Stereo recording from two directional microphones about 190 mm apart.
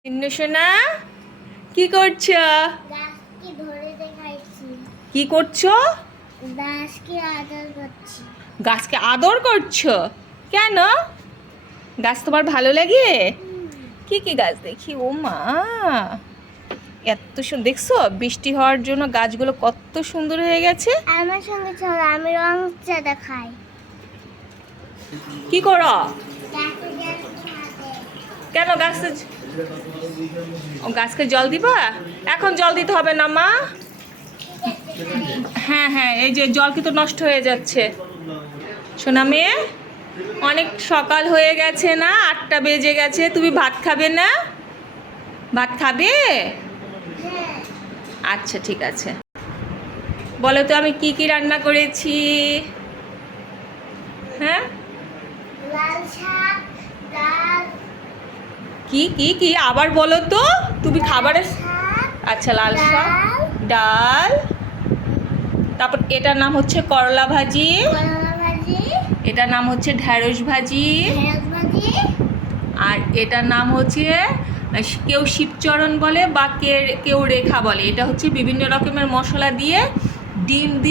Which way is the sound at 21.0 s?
25° right (ahead or behind).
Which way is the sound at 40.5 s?
Centre (ahead or behind).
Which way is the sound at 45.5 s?
Centre (ahead or behind).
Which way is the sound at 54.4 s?
5° right (ahead or behind).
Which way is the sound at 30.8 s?
5° right (ahead or behind).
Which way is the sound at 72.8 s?
5° right (ahead or behind).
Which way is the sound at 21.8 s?
10° right (ahead or behind).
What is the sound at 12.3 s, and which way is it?
Speech, centre (ahead or behind).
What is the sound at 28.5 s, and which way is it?
A woman's voice, 5° right (ahead or behind).